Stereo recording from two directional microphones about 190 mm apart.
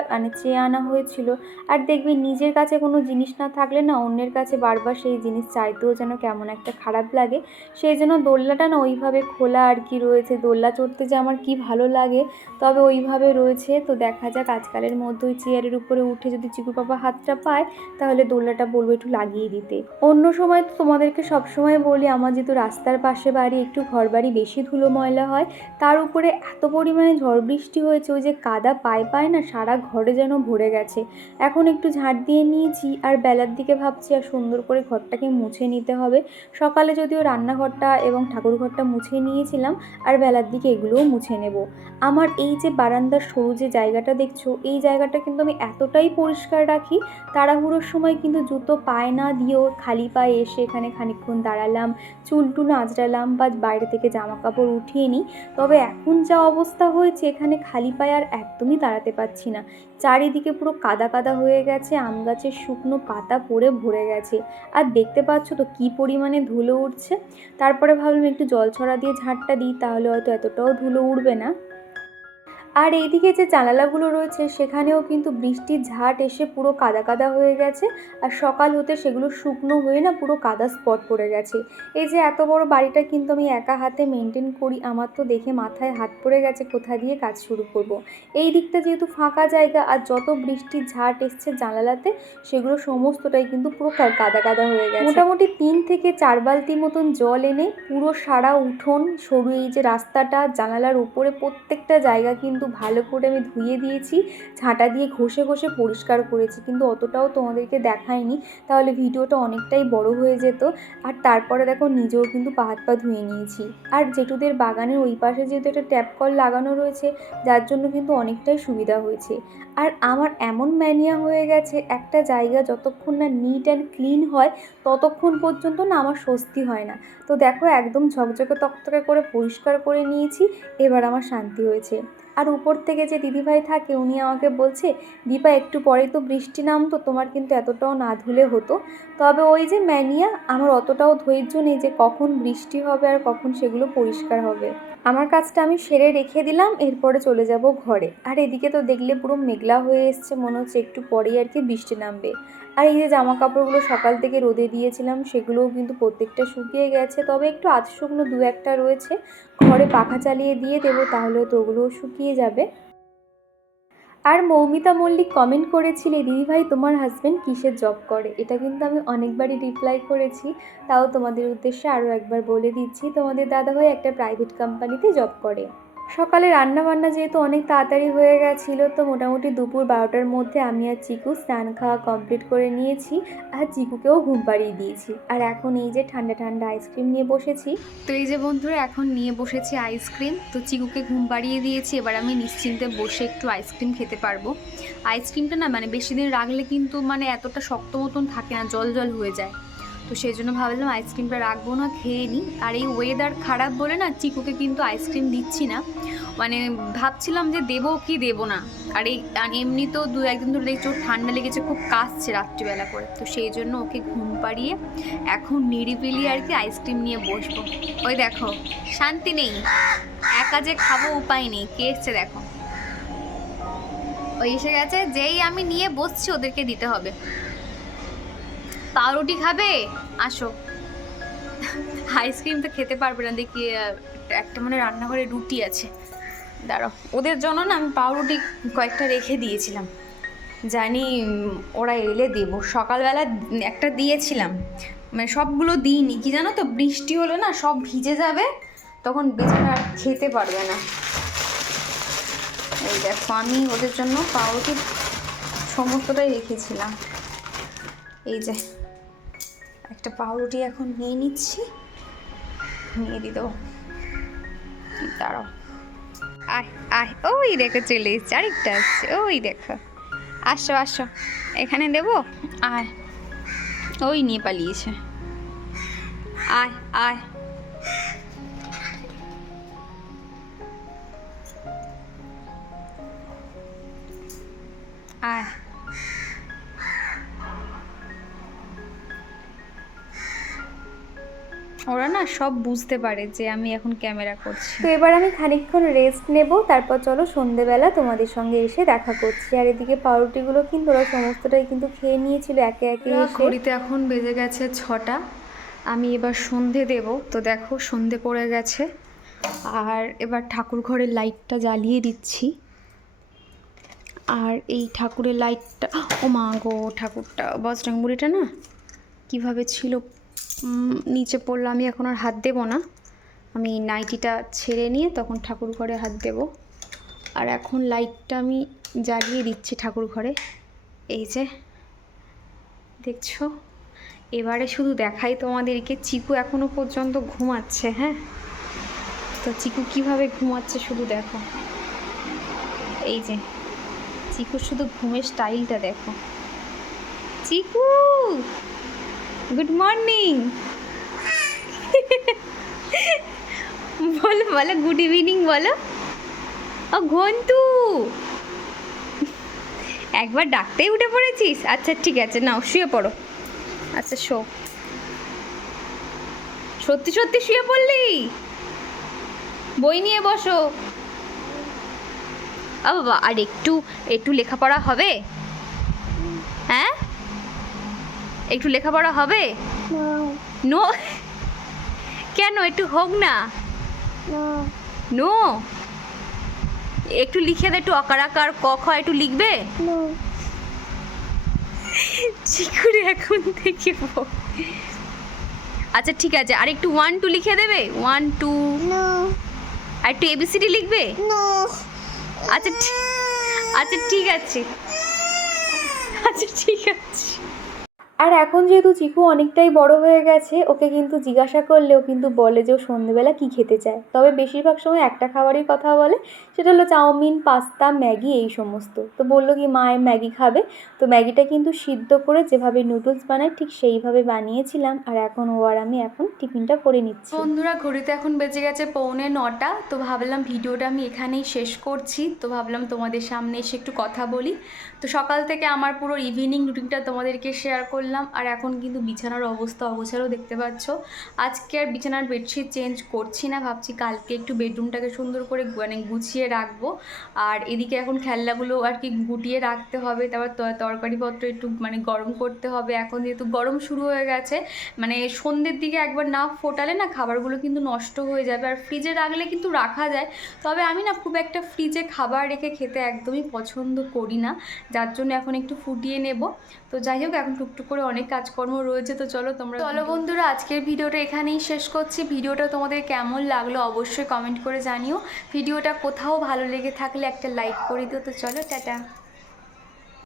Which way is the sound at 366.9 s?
5° left (ahead or behind).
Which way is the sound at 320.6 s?
25° right (ahead or behind).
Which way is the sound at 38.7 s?
10° right (ahead or behind).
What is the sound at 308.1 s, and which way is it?
A woman's voice, centre (ahead or behind).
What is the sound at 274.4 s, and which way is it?
A woman's voice, centre (ahead or behind).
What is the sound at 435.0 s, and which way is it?
A woman's voice, 5° right (ahead or behind).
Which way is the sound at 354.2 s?
Centre (ahead or behind).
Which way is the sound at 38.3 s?
5° left (ahead or behind).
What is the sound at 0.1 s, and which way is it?
Speech, 10° right (ahead or behind).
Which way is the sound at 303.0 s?
10° left (ahead or behind).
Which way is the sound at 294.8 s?
15° right (ahead or behind).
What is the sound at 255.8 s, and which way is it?
A woman's voice, 10° left (ahead or behind).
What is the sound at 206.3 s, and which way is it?
A woman's voice, centre (ahead or behind).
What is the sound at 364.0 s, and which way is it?
A woman's voice, centre (ahead or behind).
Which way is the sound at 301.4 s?
15° right (ahead or behind).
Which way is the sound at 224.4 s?
35° left (ahead or behind).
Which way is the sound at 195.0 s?
5° left (ahead or behind).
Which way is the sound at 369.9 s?
5° left (ahead or behind).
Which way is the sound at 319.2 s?
10° right (ahead or behind).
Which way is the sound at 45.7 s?
10° right (ahead or behind).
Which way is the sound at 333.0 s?
5° right (ahead or behind).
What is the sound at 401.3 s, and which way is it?
Speech, 30° right (ahead or behind).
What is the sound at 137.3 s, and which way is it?
A woman's voice, 15° right (ahead or behind).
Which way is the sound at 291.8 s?
Centre (ahead or behind).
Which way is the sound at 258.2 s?
Centre (ahead or behind).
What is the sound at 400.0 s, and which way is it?
A woman's voice, centre (ahead or behind).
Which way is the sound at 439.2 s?
5° left (ahead or behind).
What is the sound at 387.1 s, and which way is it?
A woman's voice, 10° right (ahead or behind).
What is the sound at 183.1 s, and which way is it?
A woman's voice, 10° right (ahead or behind).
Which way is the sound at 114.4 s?
15° right (ahead or behind).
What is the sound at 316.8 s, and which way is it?
Speech, centre (ahead or behind).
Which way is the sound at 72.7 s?
15° right (ahead or behind).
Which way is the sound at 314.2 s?
40° right (ahead or behind).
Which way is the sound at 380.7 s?
5° right (ahead or behind).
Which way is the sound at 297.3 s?
15° right (ahead or behind).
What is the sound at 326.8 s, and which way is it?
Typing, 65° right (ahead or behind).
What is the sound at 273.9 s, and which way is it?
Speech, centre (ahead or behind).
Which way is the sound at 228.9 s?
Centre (ahead or behind).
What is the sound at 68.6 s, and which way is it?
A woman's voice, 10° right (ahead or behind).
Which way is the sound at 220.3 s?
5° left (ahead or behind).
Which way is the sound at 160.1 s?
15° right (ahead or behind).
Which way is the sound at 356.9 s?
Centre (ahead or behind).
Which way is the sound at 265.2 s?
5° right (ahead or behind).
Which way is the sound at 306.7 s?
5° right (ahead or behind).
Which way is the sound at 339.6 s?
5° left (ahead or behind).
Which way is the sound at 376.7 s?
Centre (ahead or behind).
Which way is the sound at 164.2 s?
15° right (ahead or behind).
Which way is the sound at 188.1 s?
Centre (ahead or behind).